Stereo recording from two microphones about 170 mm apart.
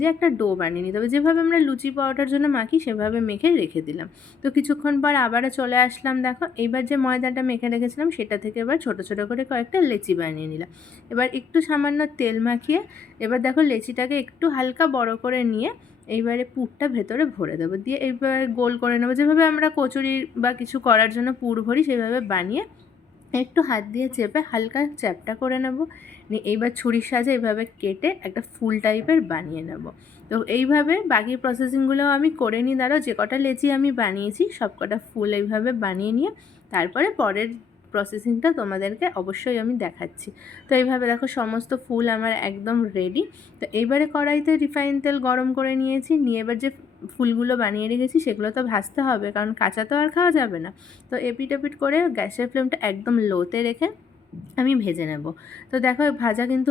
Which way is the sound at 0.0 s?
15° left (ahead or behind).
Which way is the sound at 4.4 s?
10° left (ahead or behind).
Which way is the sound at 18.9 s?
15° left (ahead or behind).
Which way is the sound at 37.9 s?
15° left (ahead or behind).